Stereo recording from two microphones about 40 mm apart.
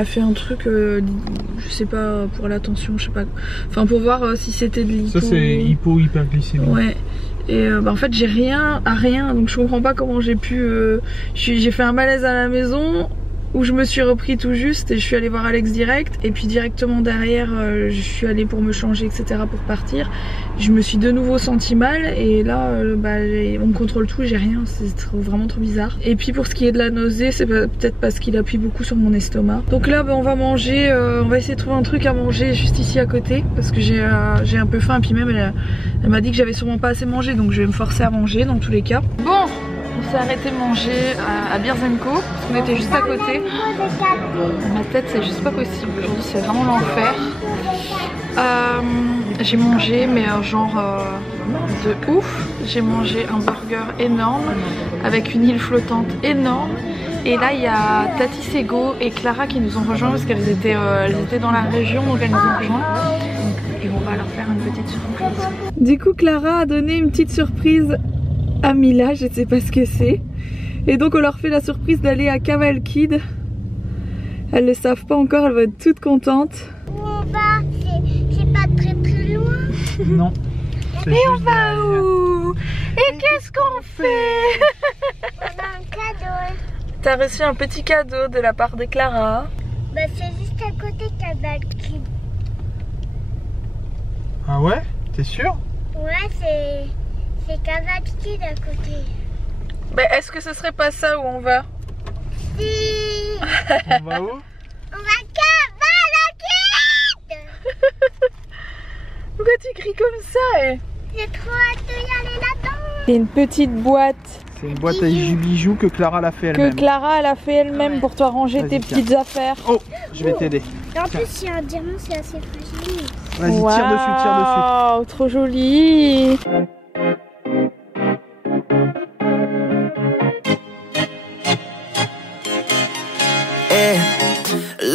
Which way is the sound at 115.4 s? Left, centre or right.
Left.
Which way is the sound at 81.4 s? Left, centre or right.
Centre.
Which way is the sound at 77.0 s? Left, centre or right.
Centre.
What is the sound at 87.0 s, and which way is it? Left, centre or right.
Speech, centre.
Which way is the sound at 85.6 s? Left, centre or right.
Centre.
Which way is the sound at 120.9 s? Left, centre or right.
Centre.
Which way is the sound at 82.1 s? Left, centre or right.
Centre.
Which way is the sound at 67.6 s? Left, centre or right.
Centre.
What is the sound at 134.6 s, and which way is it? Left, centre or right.
Music, centre.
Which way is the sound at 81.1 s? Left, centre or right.
Centre.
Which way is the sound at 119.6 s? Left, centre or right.
Left.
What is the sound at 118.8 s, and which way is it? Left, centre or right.
Speech, centre.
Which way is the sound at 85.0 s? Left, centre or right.
Centre.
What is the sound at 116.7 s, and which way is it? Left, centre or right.
Speech, centre.